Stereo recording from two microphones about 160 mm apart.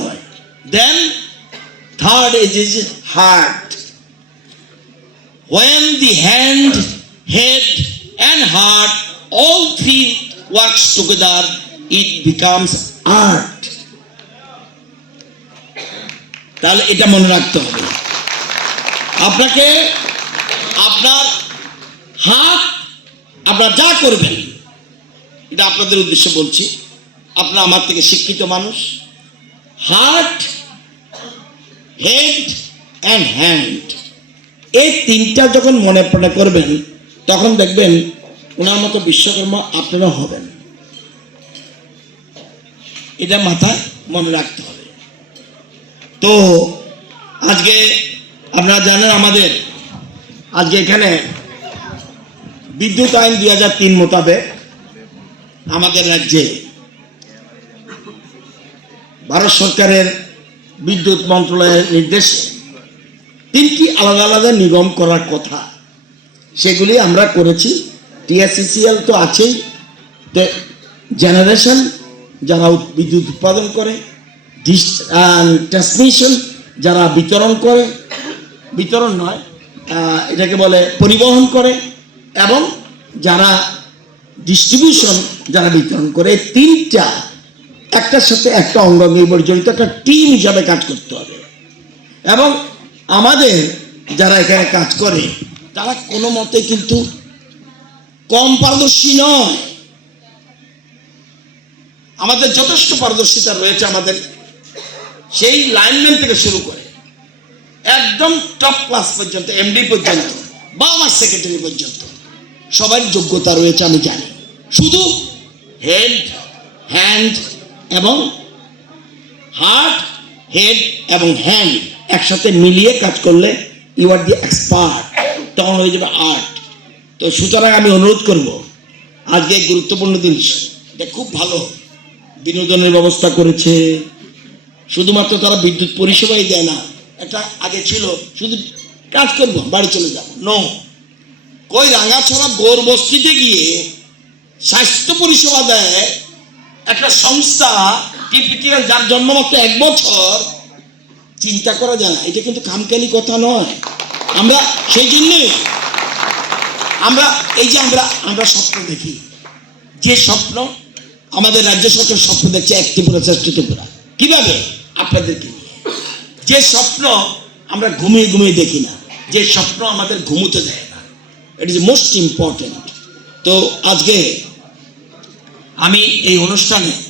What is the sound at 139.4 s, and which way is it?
A man's voice, 50° right (ahead or behind).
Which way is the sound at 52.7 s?
50° right (ahead or behind).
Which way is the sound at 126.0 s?
50° right (ahead or behind).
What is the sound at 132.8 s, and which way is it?
A man's voice, 50° right (ahead or behind).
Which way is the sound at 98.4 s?
50° right (ahead or behind).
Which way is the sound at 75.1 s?
50° right (ahead or behind).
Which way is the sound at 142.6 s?
50° right (ahead or behind).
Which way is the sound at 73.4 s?
45° right (ahead or behind).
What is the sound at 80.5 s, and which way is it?
A man's voice, 40° right (ahead or behind).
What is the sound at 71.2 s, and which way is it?
A man's voice, 45° right (ahead or behind).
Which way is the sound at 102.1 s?
20° right (ahead or behind).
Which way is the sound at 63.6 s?
50° right (ahead or behind).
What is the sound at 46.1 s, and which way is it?
A man's voice, 50° right (ahead or behind).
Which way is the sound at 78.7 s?
45° right (ahead or behind).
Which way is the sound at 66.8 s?
50° right (ahead or behind).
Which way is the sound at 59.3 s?
50° right (ahead or behind).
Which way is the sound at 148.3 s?
50° right (ahead or behind).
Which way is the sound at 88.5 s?
45° right (ahead or behind).